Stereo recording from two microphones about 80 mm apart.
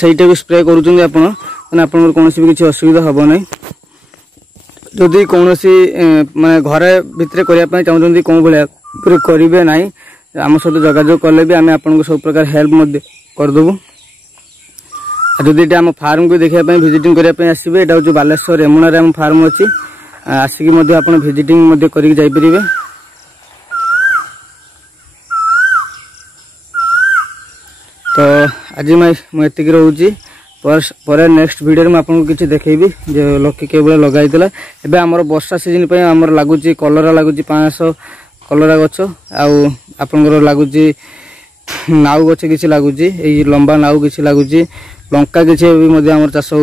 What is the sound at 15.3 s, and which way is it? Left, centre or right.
Speech, centre.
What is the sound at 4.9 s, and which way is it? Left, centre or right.
Speech, centre.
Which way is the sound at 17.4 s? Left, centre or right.
Right.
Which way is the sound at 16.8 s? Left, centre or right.
Centre.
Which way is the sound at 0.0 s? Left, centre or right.
Centre.